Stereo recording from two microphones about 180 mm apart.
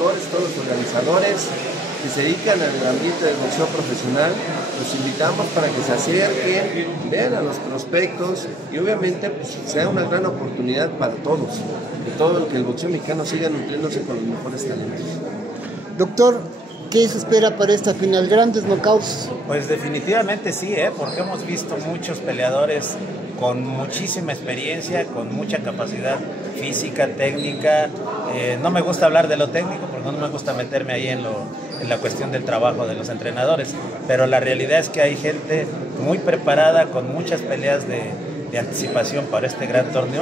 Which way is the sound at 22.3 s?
10° left (ahead or behind).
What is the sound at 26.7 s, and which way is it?
A man's voice, 10° left (ahead or behind).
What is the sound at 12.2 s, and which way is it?
Speech, 25° right (ahead or behind).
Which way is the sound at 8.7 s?
20° right (ahead or behind).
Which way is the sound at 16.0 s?
20° right (ahead or behind).